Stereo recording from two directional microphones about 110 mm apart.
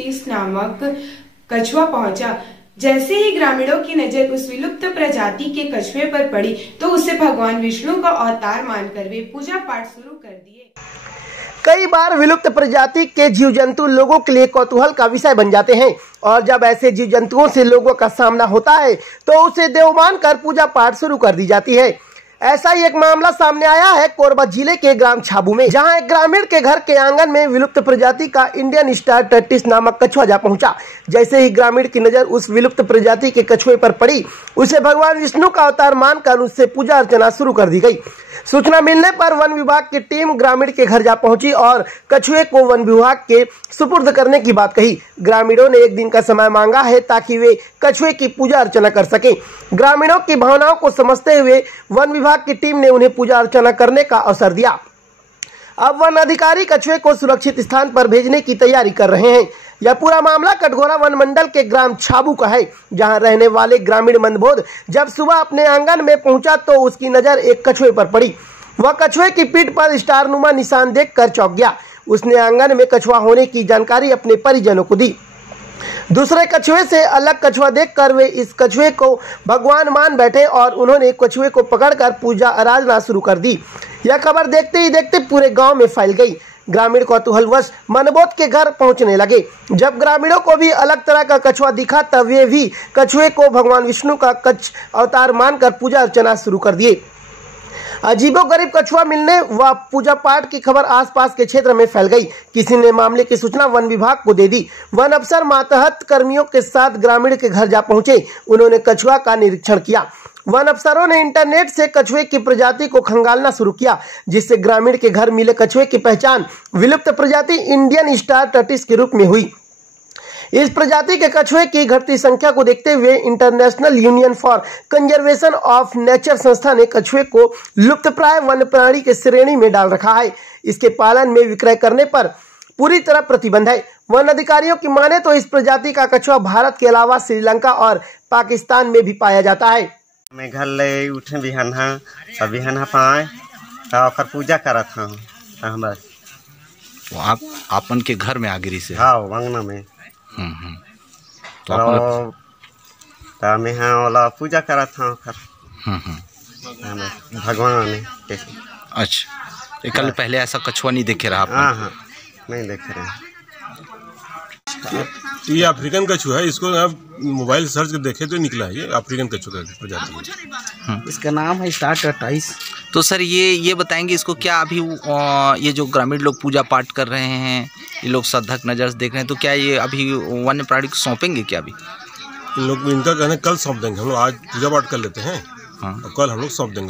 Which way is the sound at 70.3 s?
25° right (ahead or behind).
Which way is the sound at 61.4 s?
30° right (ahead or behind).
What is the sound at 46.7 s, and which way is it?
Speech, 30° right (ahead or behind).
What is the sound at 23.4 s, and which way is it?
A woman's voice, 30° right (ahead or behind).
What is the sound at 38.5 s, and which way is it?
A woman's voice, 20° right (ahead or behind).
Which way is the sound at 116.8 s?
30° right (ahead or behind).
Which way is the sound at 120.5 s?
35° right (ahead or behind).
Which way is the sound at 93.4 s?
30° right (ahead or behind).